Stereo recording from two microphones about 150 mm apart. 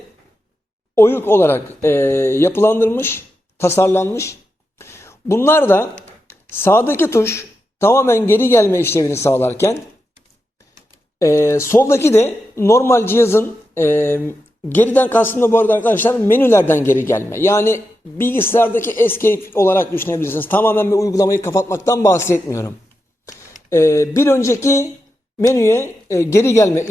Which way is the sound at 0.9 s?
15° left (ahead or behind).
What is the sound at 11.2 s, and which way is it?
Speech, 20° left (ahead or behind).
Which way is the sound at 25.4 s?
20° left (ahead or behind).